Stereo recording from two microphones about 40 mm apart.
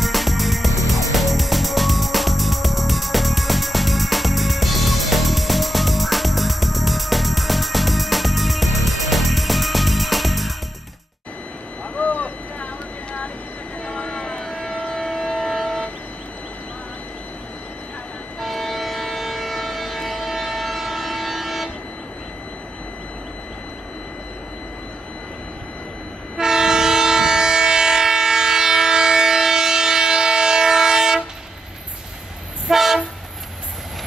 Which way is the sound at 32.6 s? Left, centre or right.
Centre.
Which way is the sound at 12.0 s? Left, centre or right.
Left.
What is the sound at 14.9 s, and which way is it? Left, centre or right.
Train, centre.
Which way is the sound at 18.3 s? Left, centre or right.
Centre.